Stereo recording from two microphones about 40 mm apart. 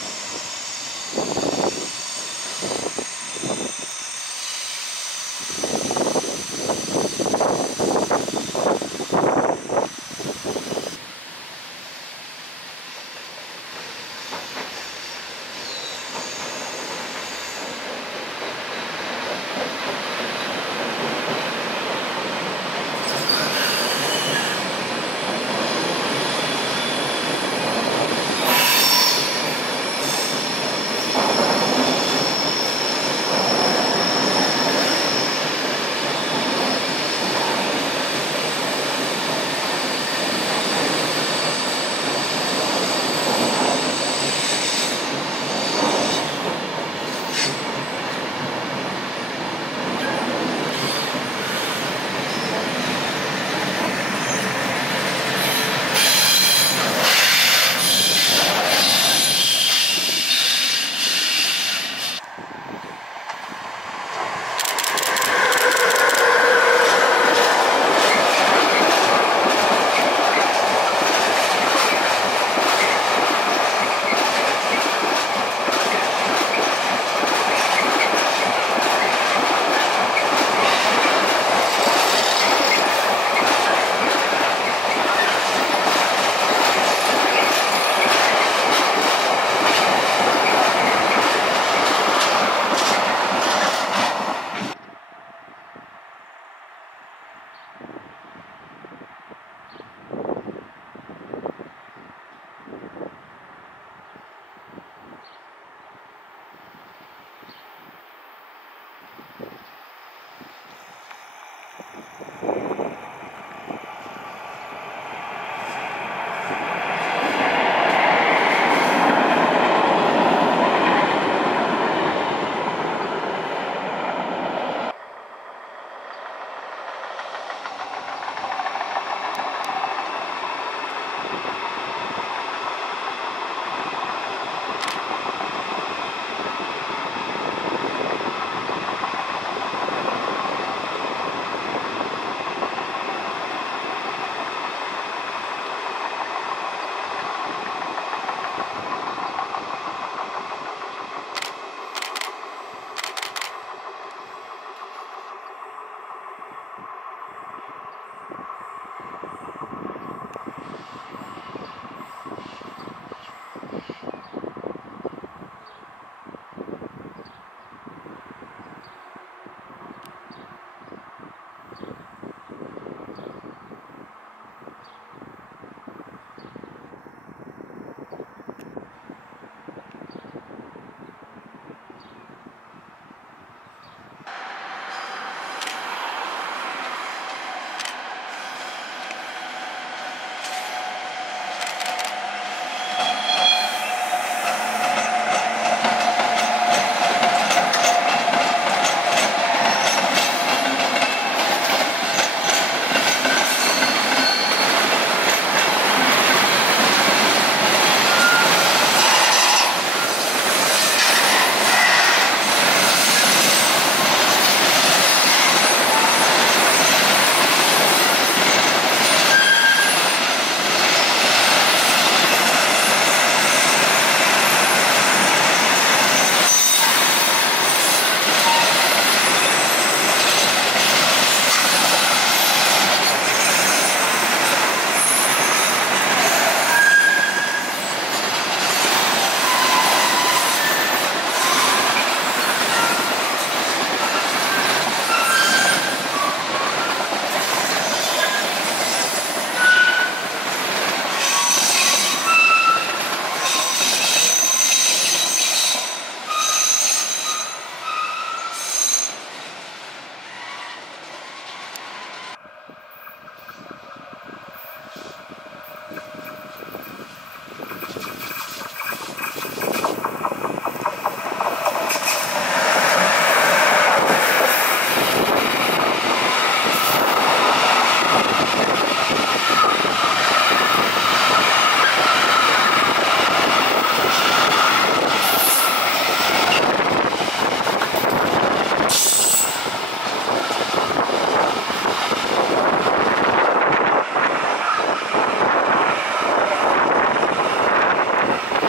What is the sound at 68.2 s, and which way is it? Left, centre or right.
Train, centre.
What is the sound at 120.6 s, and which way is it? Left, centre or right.
Train, centre.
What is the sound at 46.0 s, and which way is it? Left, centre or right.
Train, centre.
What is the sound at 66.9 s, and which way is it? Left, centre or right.
Train, left.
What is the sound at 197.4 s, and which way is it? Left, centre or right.
Train, centre.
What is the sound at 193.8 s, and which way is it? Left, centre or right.
Train, centre.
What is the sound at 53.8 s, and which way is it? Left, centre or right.
Train, centre.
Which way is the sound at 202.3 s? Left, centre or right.
Right.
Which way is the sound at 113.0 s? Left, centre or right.
Centre.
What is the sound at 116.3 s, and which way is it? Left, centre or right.
Train, right.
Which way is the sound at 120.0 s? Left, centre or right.
Centre.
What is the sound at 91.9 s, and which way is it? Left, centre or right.
Train, centre.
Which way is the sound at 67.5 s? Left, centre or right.
Centre.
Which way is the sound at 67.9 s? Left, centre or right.
Centre.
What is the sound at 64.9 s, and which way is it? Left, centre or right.
Vehicle, centre.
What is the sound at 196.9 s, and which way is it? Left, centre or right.
Train, centre.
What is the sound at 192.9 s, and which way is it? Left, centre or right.
Train, centre.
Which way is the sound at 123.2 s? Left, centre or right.
Centre.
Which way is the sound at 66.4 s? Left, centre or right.
Left.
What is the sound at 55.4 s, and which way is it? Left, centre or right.
Train, right.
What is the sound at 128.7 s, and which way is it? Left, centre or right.
Engine, left.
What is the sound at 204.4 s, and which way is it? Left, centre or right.
Train, right.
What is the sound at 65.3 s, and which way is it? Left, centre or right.
Ratchet, centre.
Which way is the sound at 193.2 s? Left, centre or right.
Centre.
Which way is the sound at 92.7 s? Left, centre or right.
Centre.